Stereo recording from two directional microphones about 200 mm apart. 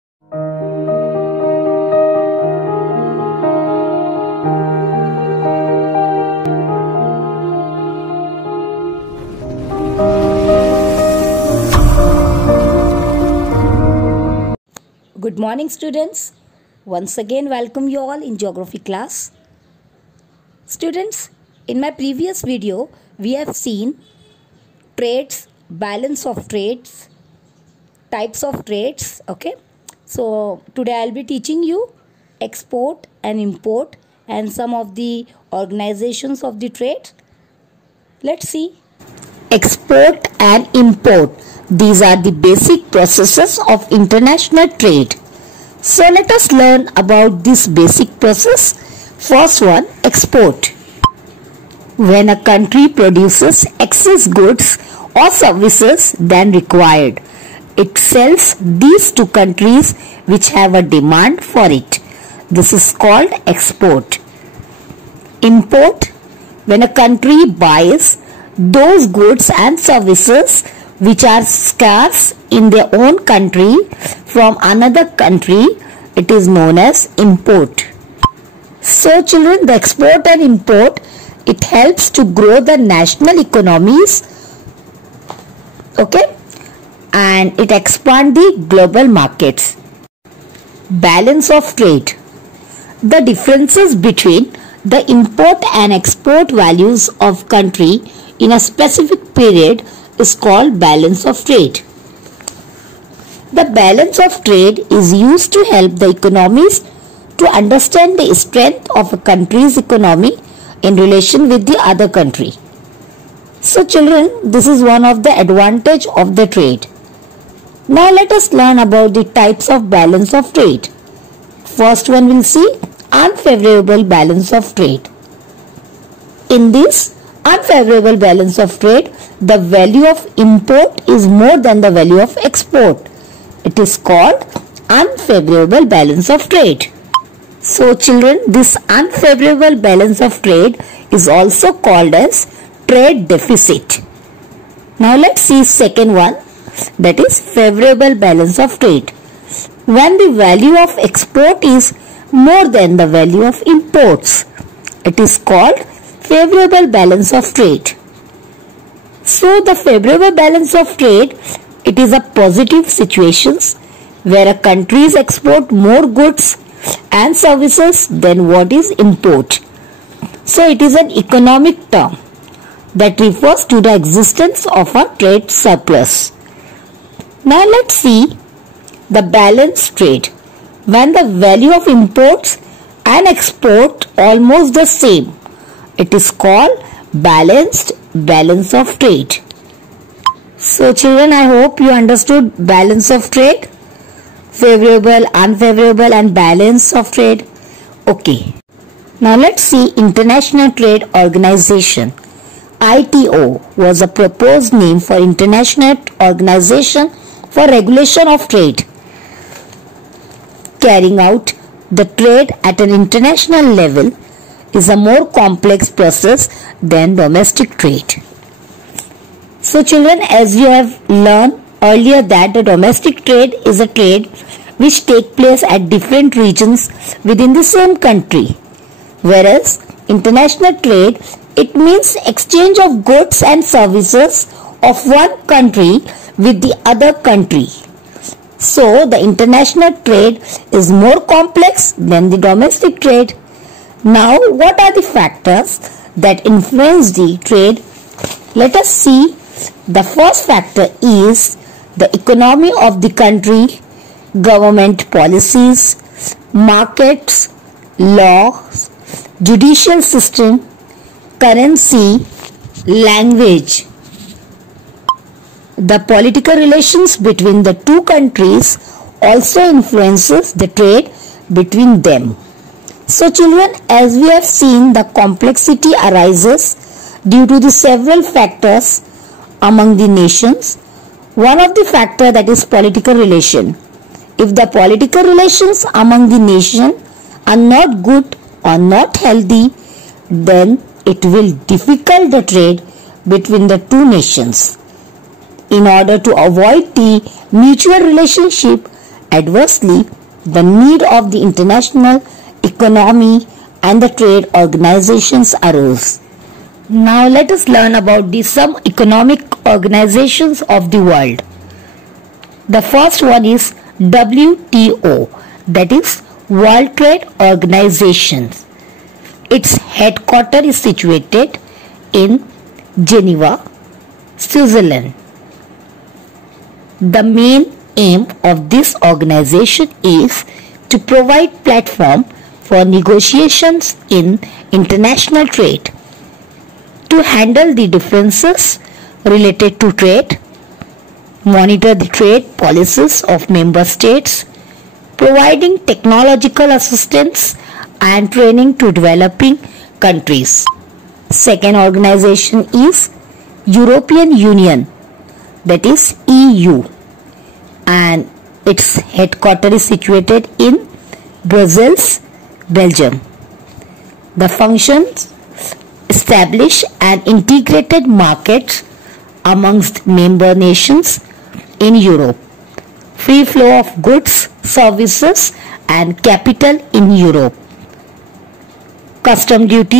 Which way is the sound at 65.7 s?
35° right (ahead or behind).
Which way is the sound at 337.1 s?
45° right (ahead or behind).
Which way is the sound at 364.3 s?
35° right (ahead or behind).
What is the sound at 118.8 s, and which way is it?
A woman's voice, 35° right (ahead or behind).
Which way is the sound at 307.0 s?
35° right (ahead or behind).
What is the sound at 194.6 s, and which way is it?
A woman's voice, 40° right (ahead or behind).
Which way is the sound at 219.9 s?
30° right (ahead or behind).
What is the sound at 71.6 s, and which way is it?
A woman's voice, 40° right (ahead or behind).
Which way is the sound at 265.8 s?
45° right (ahead or behind).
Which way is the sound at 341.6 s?
40° right (ahead or behind).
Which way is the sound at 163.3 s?
55° right (ahead or behind).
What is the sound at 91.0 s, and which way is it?
A woman's voice, 35° right (ahead or behind).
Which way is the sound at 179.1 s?
35° right (ahead or behind).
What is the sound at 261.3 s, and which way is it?
Speech, 40° right (ahead or behind).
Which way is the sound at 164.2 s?
35° right (ahead or behind).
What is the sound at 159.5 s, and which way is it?
A woman's voice, 35° right (ahead or behind).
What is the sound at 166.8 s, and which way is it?
A woman's voice, 35° right (ahead or behind).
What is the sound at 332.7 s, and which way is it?
Speech, 35° right (ahead or behind).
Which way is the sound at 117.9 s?
35° right (ahead or behind).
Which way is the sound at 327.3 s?
45° right (ahead or behind).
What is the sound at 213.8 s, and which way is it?
Speech, 45° right (ahead or behind).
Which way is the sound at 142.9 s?
40° right (ahead or behind).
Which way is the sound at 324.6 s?
35° right (ahead or behind).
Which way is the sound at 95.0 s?
35° right (ahead or behind).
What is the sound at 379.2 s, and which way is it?
A woman's voice, 40° right (ahead or behind).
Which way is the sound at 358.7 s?
35° right (ahead or behind).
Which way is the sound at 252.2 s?
30° right (ahead or behind).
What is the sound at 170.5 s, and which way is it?
A woman's voice, 35° right (ahead or behind).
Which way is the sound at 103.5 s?
40° right (ahead or behind).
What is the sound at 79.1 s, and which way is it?
A woman's voice, 40° right (ahead or behind).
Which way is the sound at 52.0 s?
40° right (ahead or behind).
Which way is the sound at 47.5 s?
45° right (ahead or behind).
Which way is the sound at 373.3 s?
35° right (ahead or behind).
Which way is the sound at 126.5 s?
30° right (ahead or behind).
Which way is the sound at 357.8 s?
40° right (ahead or behind).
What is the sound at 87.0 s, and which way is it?
A woman's voice, 40° right (ahead or behind).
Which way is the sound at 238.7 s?
30° right (ahead or behind).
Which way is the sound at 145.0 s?
40° right (ahead or behind).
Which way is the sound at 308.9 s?
35° right (ahead or behind).